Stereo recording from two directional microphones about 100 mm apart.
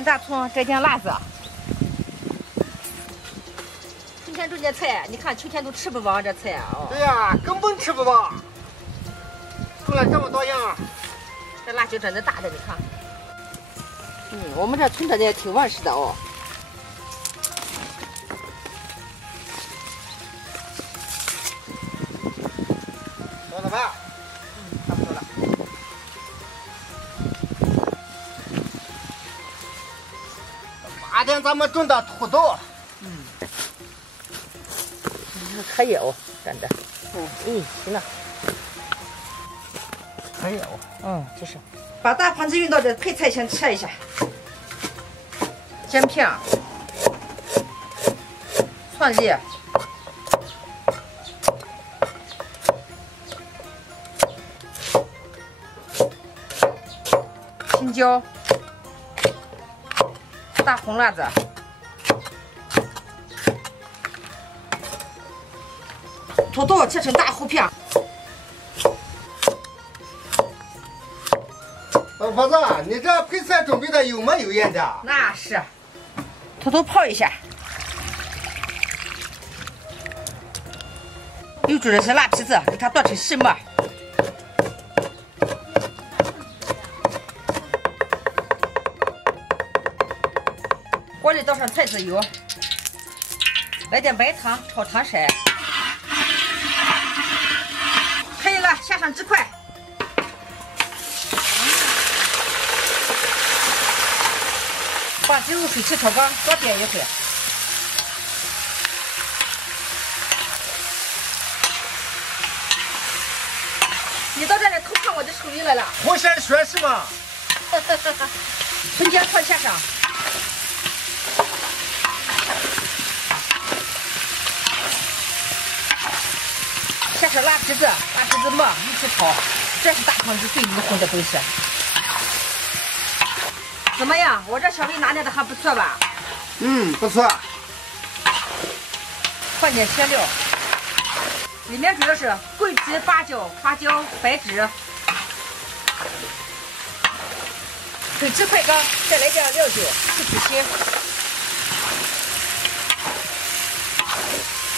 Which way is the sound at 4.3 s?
Centre (ahead or behind).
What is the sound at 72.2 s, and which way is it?
A man's voice, 5° left (ahead or behind).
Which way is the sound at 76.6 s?
10° right (ahead or behind).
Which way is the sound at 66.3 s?
Centre (ahead or behind).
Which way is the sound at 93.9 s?
35° right (ahead or behind).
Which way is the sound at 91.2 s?
40° right (ahead or behind).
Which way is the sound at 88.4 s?
5° right (ahead or behind).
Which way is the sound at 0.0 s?
Centre (ahead or behind).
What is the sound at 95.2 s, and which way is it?
Cutlery, centre (ahead or behind).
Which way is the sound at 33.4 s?
15° left (ahead or behind).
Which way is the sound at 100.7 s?
Centre (ahead or behind).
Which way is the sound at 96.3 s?
Centre (ahead or behind).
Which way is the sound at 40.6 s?
Centre (ahead or behind).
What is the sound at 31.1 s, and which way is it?
A woman's voice, 5° left (ahead or behind).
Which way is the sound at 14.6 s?
45° left (ahead or behind).